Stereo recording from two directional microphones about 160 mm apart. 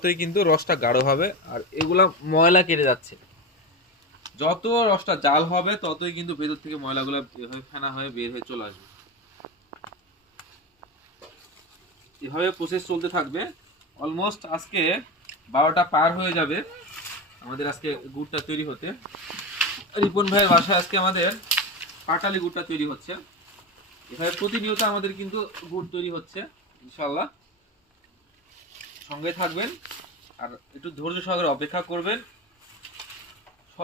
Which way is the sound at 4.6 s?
30° left (ahead or behind).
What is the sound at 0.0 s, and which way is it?
Speech, 65° left (ahead or behind).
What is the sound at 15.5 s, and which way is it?
Speech, 30° left (ahead or behind).